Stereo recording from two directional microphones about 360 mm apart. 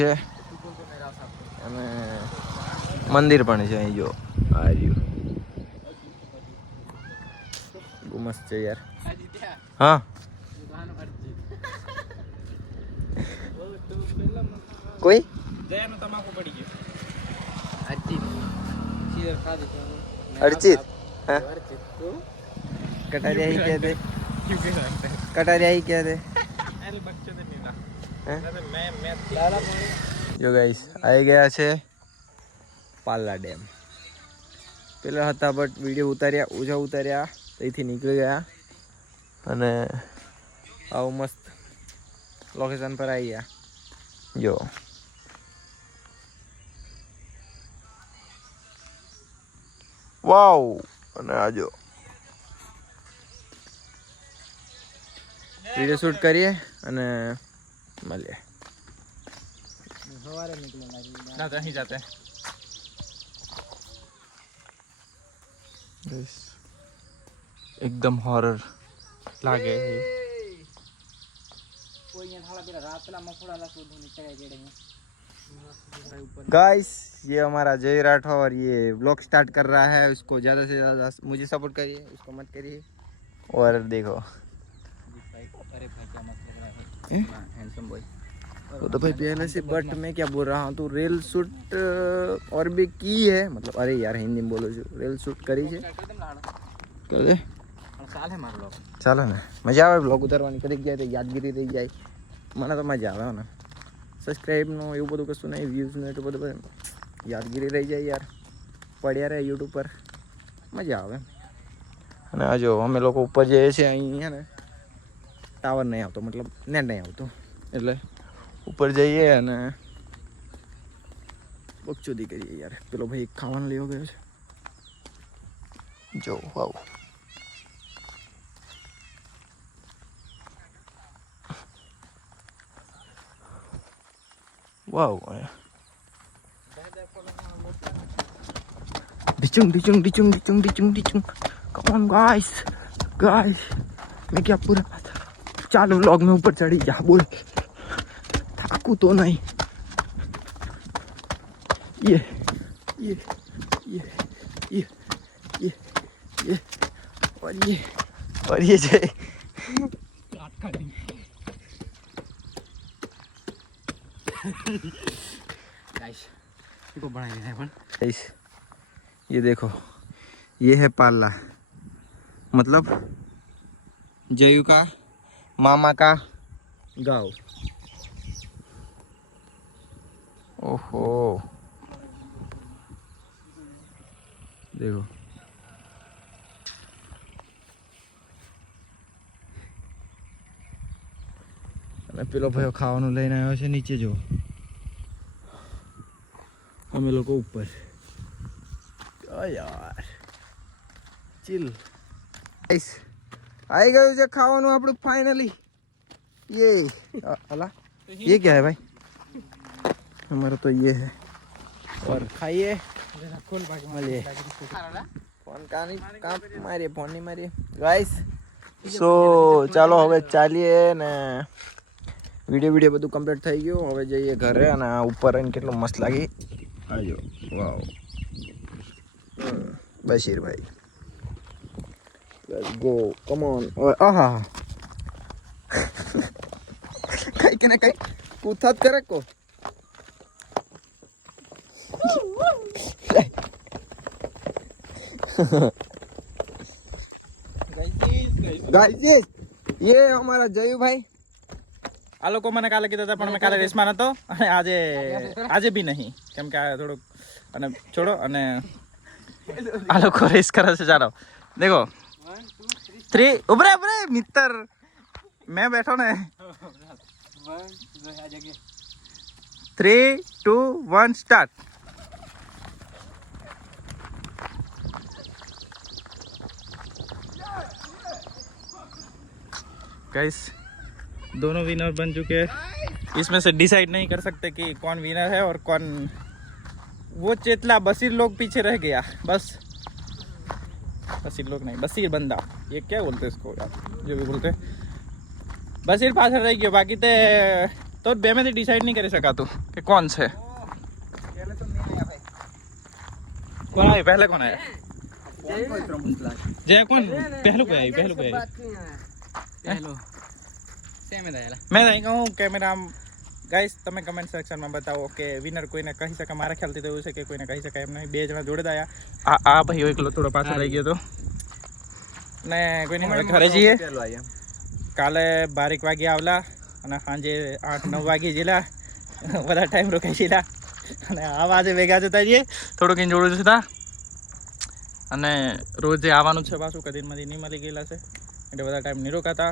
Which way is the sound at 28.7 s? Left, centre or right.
Centre.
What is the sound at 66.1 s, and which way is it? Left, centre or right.
Speech, centre.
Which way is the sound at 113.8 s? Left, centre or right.
Centre.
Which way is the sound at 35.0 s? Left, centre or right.
Centre.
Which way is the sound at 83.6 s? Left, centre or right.
Centre.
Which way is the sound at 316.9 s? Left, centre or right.
Centre.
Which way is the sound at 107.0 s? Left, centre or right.
Centre.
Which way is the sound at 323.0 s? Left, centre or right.
Right.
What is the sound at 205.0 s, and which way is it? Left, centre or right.
Speech, left.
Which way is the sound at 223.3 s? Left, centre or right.
Centre.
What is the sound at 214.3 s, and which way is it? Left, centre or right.
Speech, centre.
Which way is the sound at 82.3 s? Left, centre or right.
Centre.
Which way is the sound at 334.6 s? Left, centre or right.
Centre.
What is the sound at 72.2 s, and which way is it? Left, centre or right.
Speech, centre.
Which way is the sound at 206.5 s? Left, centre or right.
Centre.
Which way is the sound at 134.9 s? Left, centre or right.
Centre.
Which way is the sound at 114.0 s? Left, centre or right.
Centre.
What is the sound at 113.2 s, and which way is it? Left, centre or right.
Speech, centre.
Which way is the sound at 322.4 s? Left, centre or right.
Centre.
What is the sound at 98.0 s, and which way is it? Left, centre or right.
Speech, centre.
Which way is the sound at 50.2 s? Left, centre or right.
Centre.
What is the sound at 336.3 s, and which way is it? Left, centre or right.
Speech, centre.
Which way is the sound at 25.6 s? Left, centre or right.
Centre.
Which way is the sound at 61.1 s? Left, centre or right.
Centre.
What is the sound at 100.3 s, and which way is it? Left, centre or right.
Speech, centre.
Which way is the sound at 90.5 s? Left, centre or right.
Centre.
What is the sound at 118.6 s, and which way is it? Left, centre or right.
Speech, centre.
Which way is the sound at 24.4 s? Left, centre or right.
Right.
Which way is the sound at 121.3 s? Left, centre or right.
Centre.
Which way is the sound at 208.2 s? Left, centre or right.
Centre.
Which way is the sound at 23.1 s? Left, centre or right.
Centre.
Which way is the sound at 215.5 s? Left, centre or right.
Centre.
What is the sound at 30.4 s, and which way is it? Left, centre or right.
Speech, centre.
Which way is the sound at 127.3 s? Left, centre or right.
Centre.